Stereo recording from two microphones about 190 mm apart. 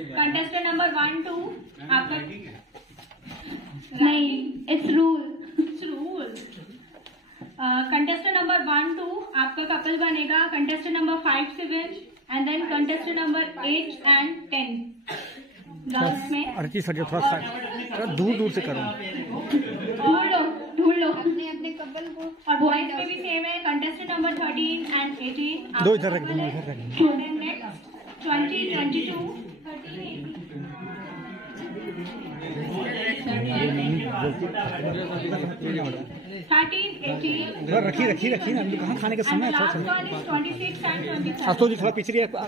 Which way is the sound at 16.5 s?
15° right (ahead or behind).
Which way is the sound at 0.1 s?
30° right (ahead or behind).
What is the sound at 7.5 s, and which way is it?
A woman's voice, 30° right (ahead or behind).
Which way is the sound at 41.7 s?
35° right (ahead or behind).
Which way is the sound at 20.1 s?
30° right (ahead or behind).